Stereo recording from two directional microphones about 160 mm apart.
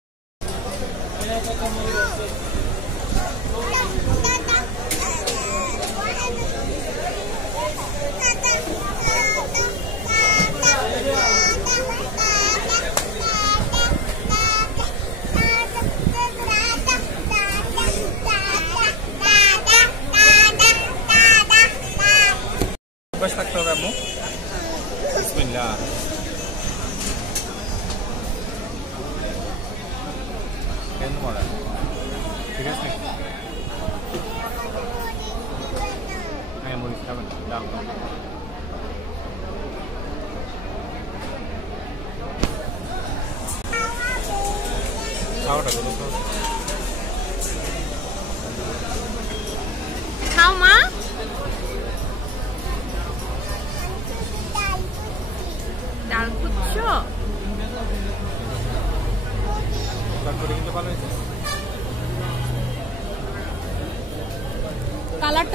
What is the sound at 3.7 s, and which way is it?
Children playing, 40° right (ahead or behind).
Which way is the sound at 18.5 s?
40° right (ahead or behind).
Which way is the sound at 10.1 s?
40° right (ahead or behind).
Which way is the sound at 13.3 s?
35° right (ahead or behind).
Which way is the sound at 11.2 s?
40° right (ahead or behind).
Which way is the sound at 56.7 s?
10° right (ahead or behind).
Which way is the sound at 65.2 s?
5° right (ahead or behind).